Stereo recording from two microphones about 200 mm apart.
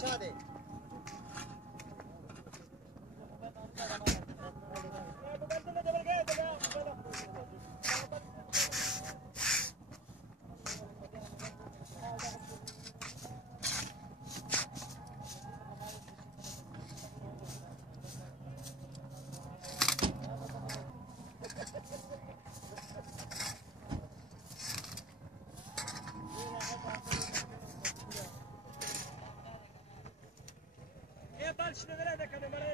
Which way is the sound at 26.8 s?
20° right (ahead or behind).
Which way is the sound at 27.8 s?
5° right (ahead or behind).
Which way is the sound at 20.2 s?
Centre (ahead or behind).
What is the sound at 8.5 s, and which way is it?
Gasp, centre (ahead or behind).